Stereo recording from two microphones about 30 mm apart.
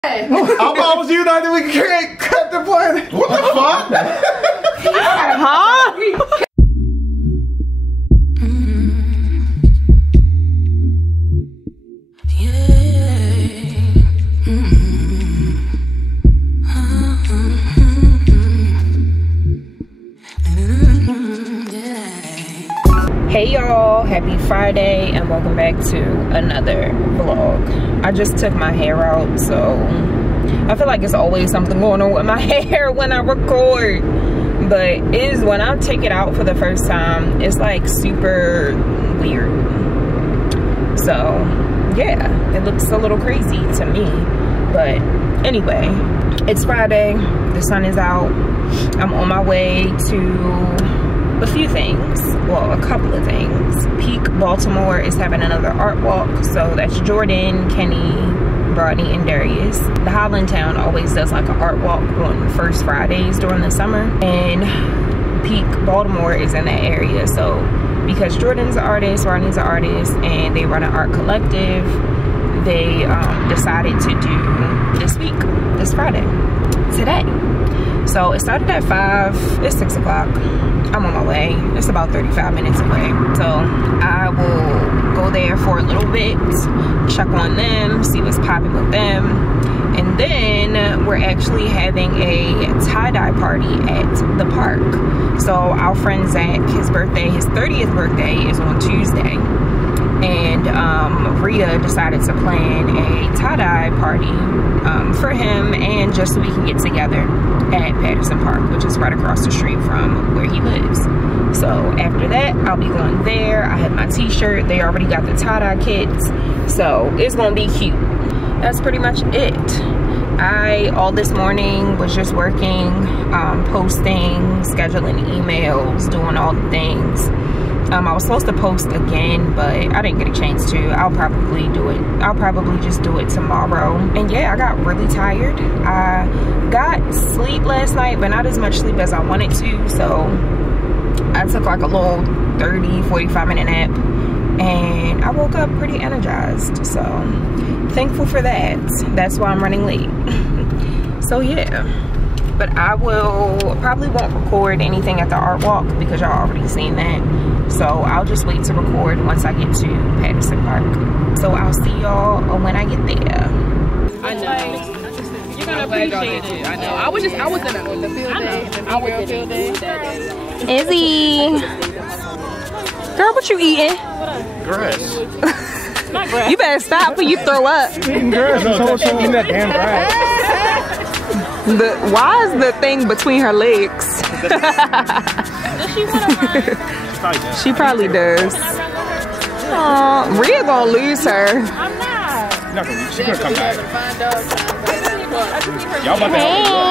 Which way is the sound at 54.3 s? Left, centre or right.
Centre.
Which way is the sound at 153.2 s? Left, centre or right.
Centre.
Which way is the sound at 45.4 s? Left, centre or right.
Centre.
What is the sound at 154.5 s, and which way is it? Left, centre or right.
Speech, left.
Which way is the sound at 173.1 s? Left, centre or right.
Centre.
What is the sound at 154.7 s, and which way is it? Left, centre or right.
Speech, centre.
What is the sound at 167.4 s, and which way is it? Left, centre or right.
Speech, centre.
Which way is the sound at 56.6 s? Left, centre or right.
Centre.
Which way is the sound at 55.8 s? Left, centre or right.
Centre.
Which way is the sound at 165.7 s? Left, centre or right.
Left.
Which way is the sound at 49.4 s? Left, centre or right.
Left.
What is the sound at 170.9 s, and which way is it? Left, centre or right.
Speech, centre.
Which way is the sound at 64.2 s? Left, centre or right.
Centre.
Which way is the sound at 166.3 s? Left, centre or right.
Centre.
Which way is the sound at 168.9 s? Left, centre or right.
Right.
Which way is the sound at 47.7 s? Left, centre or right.
Centre.